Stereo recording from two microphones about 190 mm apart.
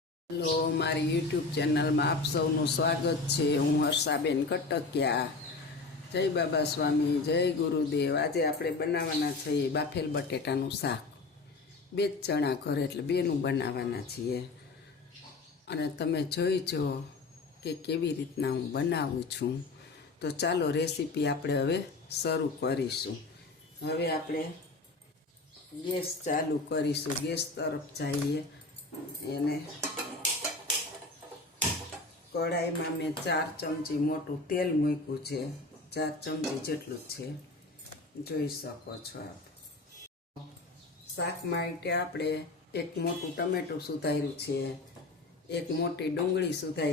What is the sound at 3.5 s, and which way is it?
Speech, 65° left (ahead or behind).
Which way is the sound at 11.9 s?
60° left (ahead or behind).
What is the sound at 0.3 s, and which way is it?
Speech, 60° left (ahead or behind).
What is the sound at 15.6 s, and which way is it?
Speech, 60° left (ahead or behind).